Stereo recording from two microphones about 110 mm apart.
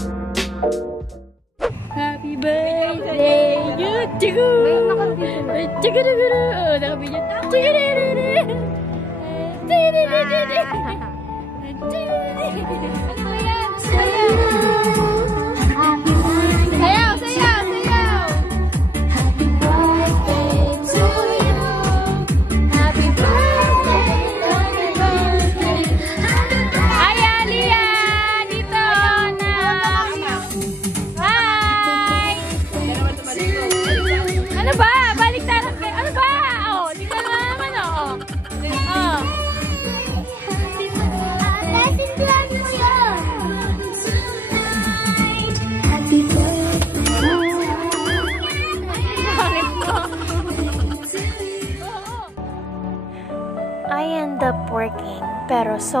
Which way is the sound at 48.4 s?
15° right (ahead or behind).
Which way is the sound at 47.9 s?
5° right (ahead or behind).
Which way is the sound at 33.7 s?
Centre (ahead or behind).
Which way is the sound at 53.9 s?
Centre (ahead or behind).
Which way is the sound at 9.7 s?
15° left (ahead or behind).